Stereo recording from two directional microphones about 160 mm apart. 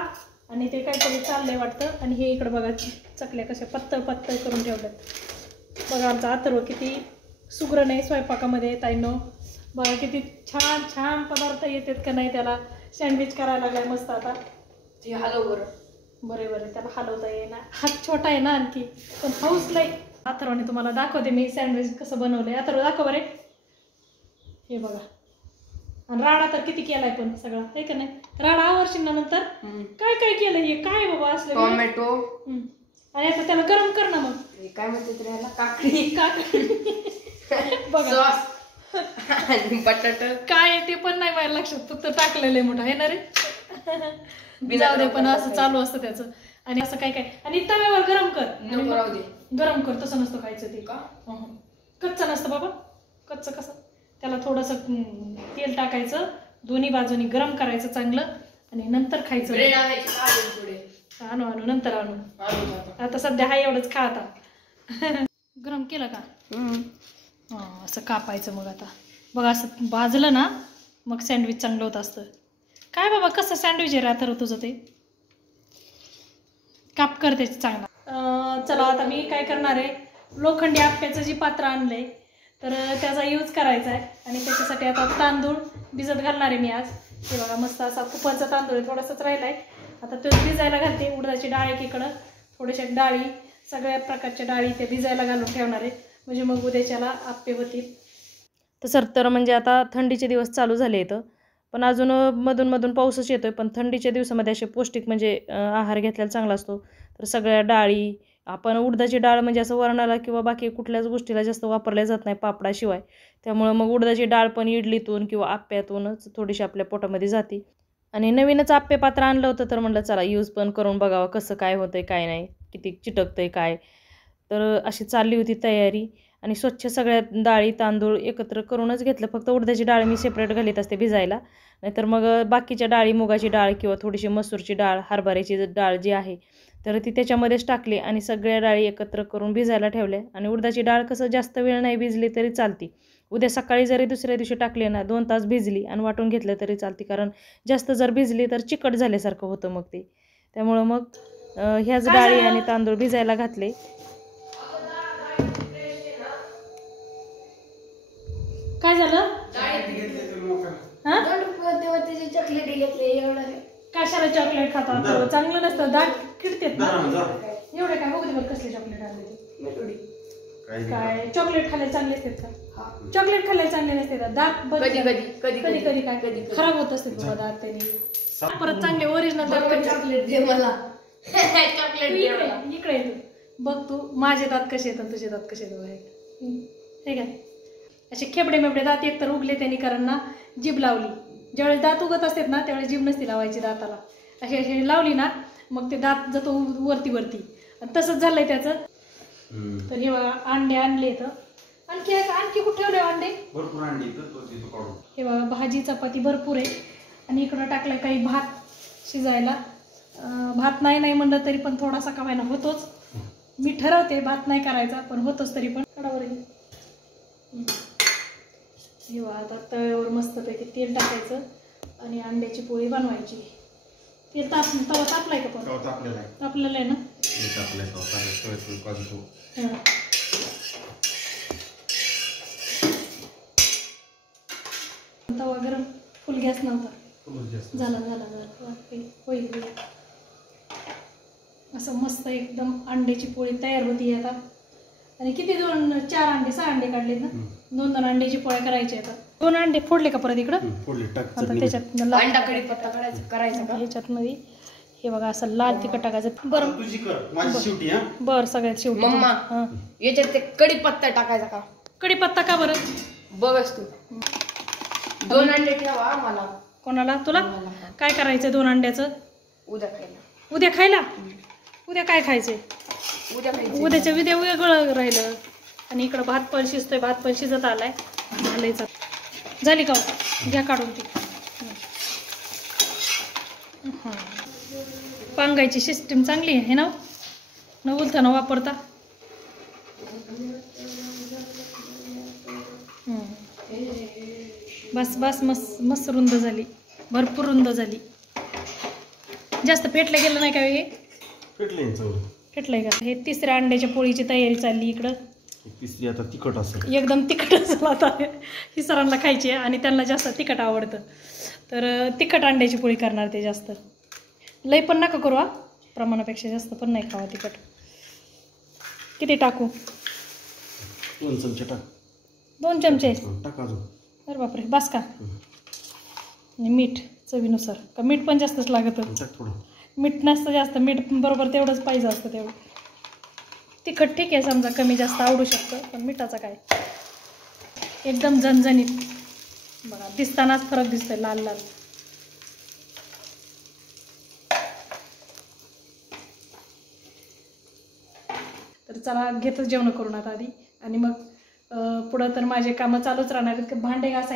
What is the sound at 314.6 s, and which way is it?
A woman's voice, centre (ahead or behind).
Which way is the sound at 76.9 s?
Centre (ahead or behind).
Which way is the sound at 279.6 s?
Centre (ahead or behind).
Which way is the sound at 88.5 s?
10° right (ahead or behind).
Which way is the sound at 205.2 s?
35° right (ahead or behind).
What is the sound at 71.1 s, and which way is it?
A woman's voice, centre (ahead or behind).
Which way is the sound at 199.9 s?
30° right (ahead or behind).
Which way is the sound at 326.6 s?
10° right (ahead or behind).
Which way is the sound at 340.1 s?
5° right (ahead or behind).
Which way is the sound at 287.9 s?
5° right (ahead or behind).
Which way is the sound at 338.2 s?
Centre (ahead or behind).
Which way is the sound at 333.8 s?
5° right (ahead or behind).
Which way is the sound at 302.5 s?
5° right (ahead or behind).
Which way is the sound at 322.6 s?
10° right (ahead or behind).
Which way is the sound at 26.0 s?
30° right (ahead or behind).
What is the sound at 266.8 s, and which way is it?
Speech, 5° right (ahead or behind).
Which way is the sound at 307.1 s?
5° left (ahead or behind).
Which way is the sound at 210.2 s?
25° right (ahead or behind).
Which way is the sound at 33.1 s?
30° right (ahead or behind).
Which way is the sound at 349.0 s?
10° right (ahead or behind).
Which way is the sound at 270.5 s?
Centre (ahead or behind).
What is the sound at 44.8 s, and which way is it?
A woman's voice, centre (ahead or behind).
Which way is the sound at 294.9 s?
Centre (ahead or behind).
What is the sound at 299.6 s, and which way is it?
Speech, 5° right (ahead or behind).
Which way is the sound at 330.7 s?
5° right (ahead or behind).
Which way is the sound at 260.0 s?
60° right (ahead or behind).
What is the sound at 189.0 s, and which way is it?
A woman's voice, 10° left (ahead or behind).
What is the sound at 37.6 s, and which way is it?
A woman's voice, 30° right (ahead or behind).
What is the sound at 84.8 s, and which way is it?
A woman's voice, 5° right (ahead or behind).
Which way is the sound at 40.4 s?
Centre (ahead or behind).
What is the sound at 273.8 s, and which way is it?
A woman's voice, 5° right (ahead or behind).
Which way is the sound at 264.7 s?
5° right (ahead or behind).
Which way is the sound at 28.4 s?
35° right (ahead or behind).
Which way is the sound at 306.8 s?
Centre (ahead or behind).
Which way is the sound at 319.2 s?
5° right (ahead or behind).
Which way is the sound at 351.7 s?
10° right (ahead or behind).